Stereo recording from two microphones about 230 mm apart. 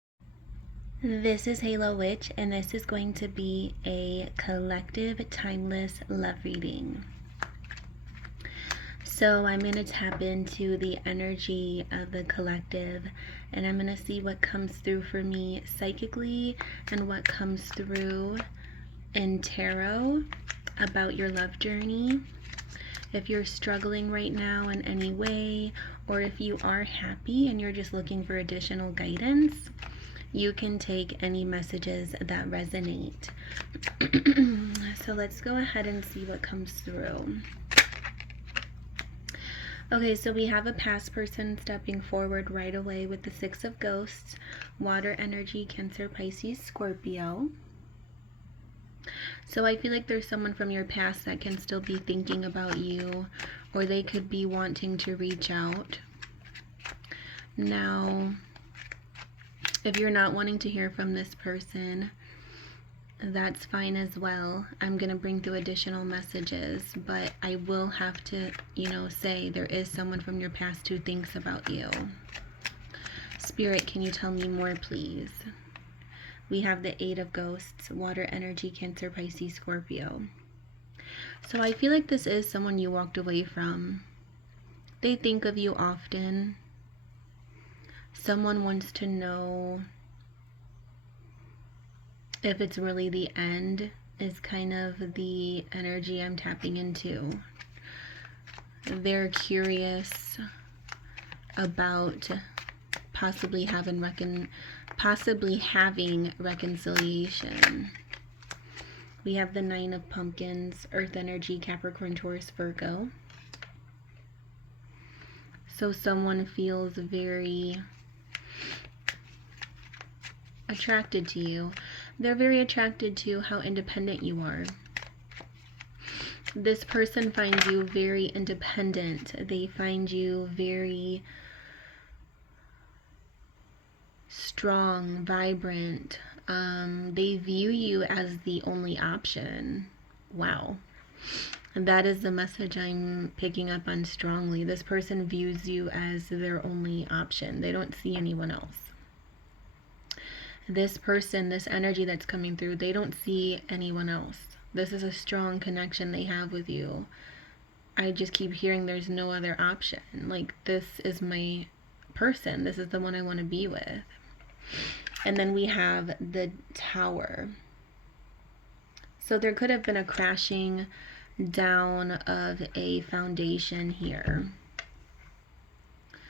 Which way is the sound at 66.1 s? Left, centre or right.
Right.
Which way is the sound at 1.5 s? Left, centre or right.
Right.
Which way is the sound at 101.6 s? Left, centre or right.
Right.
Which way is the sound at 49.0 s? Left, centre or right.
Right.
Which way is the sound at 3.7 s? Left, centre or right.
Right.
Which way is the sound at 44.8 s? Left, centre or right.
Right.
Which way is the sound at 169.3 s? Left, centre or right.
Right.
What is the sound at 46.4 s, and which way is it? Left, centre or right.
Speech, right.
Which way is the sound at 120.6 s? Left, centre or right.
Right.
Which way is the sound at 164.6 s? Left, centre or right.
Right.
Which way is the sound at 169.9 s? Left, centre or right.
Right.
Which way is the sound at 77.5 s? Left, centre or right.
Right.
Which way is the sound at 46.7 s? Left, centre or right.
Right.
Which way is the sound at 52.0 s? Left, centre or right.
Right.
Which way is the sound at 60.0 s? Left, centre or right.
Right.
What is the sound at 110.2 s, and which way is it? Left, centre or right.
Speech, right.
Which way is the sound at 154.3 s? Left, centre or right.
Right.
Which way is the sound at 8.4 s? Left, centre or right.
Right.